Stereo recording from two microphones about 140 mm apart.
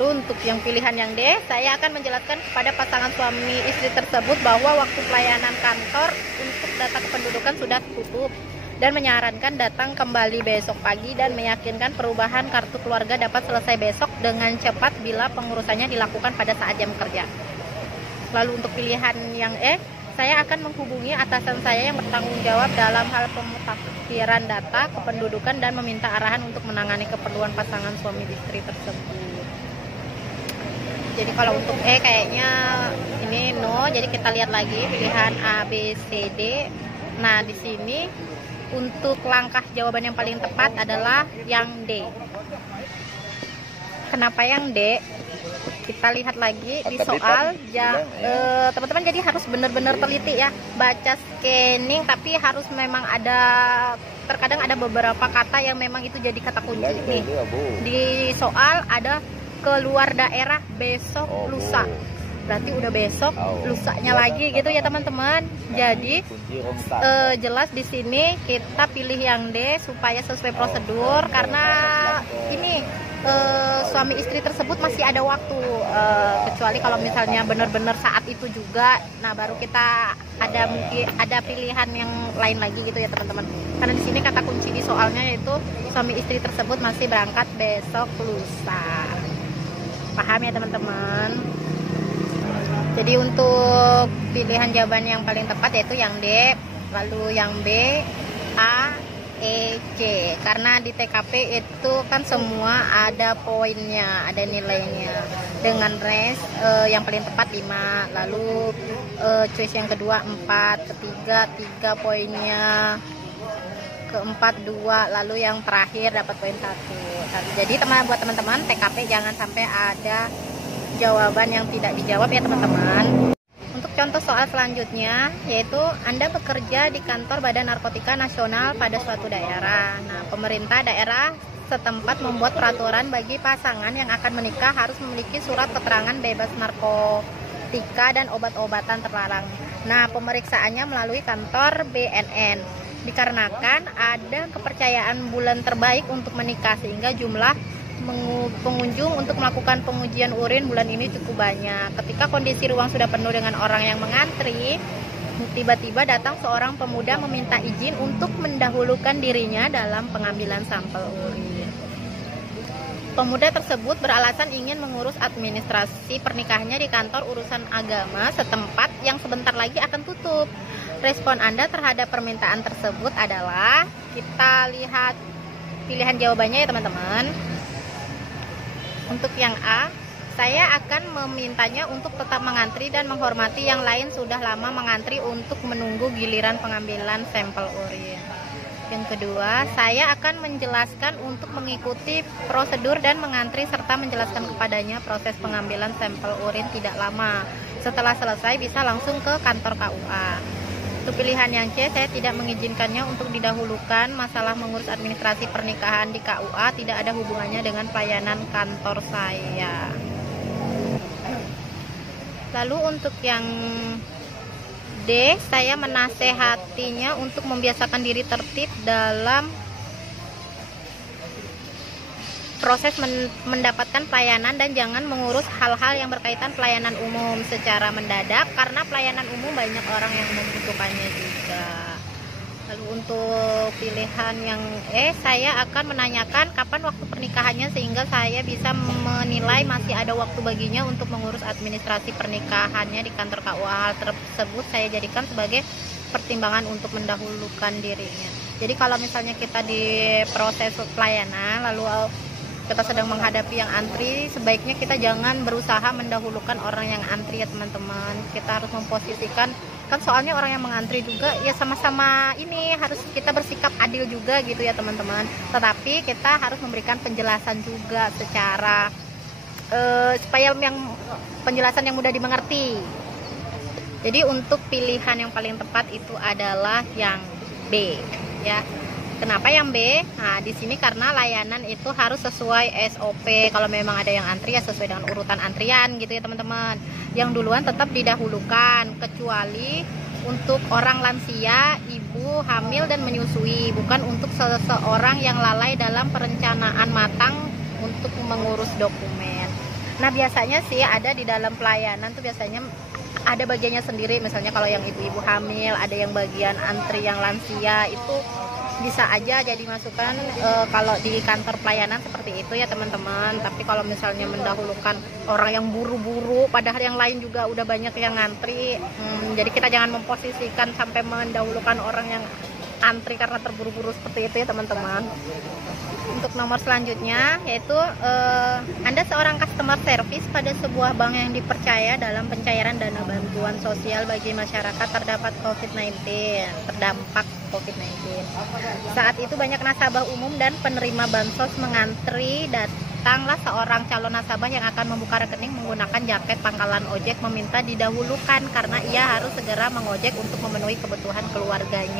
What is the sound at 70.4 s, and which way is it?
Speech, 15° left (ahead or behind).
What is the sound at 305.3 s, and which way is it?
A man's voice, 15° left (ahead or behind).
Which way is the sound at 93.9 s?
15° left (ahead or behind).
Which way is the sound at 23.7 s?
15° left (ahead or behind).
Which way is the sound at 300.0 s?
15° left (ahead or behind).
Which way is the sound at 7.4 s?
15° left (ahead or behind).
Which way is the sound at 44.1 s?
15° left (ahead or behind).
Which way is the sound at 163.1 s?
15° left (ahead or behind).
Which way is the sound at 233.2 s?
15° left (ahead or behind).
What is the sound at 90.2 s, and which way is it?
Speech, 15° left (ahead or behind).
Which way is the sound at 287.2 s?
15° left (ahead or behind).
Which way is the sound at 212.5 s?
15° left (ahead or behind).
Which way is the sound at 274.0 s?
15° left (ahead or behind).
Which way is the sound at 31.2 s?
15° left (ahead or behind).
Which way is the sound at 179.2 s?
15° left (ahead or behind).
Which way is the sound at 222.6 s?
15° left (ahead or behind).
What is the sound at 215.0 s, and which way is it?
A woman's voice, 10° left (ahead or behind).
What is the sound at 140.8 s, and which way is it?
Speech, 20° left (ahead or behind).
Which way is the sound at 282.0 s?
10° left (ahead or behind).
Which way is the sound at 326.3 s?
20° left (ahead or behind).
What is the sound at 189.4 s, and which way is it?
Speech, 15° left (ahead or behind).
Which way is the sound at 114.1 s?
20° left (ahead or behind).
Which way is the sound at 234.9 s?
10° left (ahead or behind).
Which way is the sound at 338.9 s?
15° left (ahead or behind).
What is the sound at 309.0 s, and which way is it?
A man's voice, 20° left (ahead or behind).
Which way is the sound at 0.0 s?
15° left (ahead or behind).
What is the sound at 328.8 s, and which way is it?
Speech, 10° left (ahead or behind).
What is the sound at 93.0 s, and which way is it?
Speech, 15° left (ahead or behind).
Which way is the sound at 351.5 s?
15° left (ahead or behind).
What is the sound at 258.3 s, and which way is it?
A woman's voice, 15° left (ahead or behind).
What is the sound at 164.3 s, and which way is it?
A woman's voice, 15° left (ahead or behind).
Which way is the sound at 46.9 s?
15° left (ahead or behind).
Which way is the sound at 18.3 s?
15° left (ahead or behind).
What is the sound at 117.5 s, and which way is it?
Speech, 15° left (ahead or behind).